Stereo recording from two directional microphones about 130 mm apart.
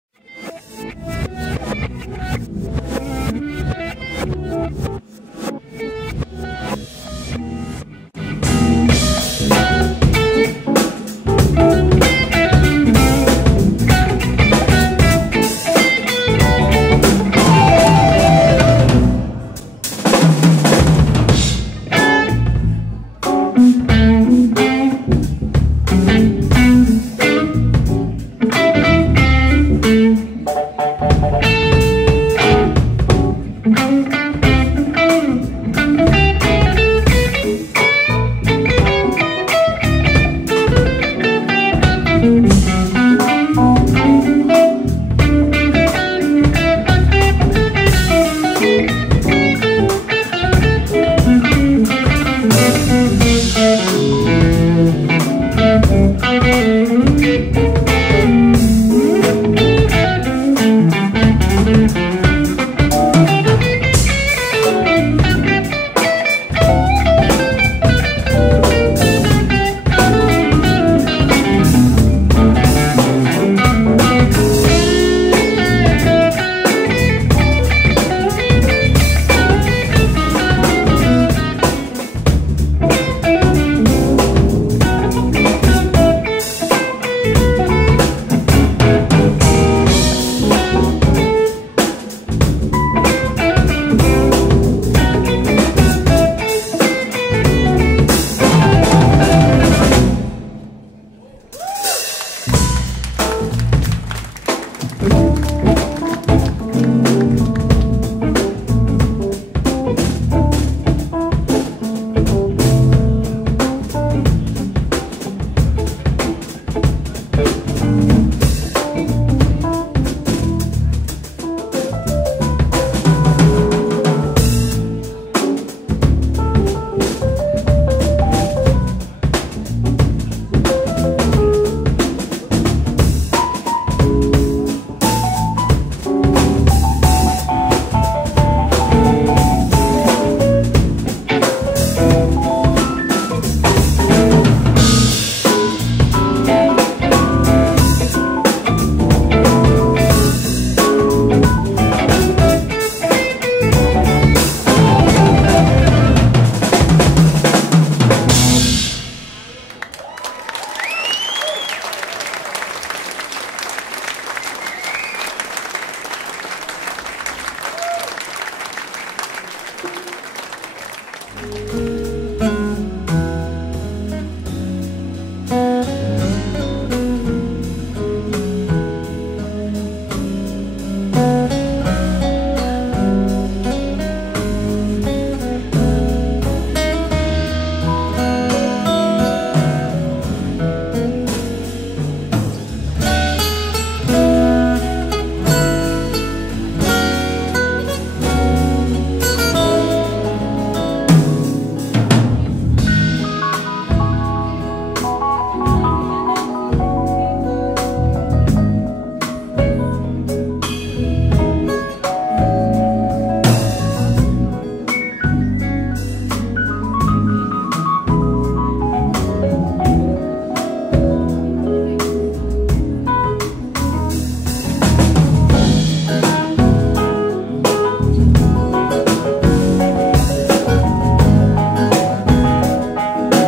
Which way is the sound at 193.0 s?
Centre (ahead or behind).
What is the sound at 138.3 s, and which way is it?
Music, 15° left (ahead or behind).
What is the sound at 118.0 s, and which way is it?
Music, 15° left (ahead or behind).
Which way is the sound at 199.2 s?
Centre (ahead or behind).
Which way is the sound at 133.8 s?
15° left (ahead or behind).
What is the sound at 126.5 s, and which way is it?
Music, 15° left (ahead or behind).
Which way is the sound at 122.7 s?
15° left (ahead or behind).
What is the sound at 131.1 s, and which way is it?
Music, 15° left (ahead or behind).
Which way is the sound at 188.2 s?
Centre (ahead or behind).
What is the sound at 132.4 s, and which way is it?
Drum kit, 15° left (ahead or behind).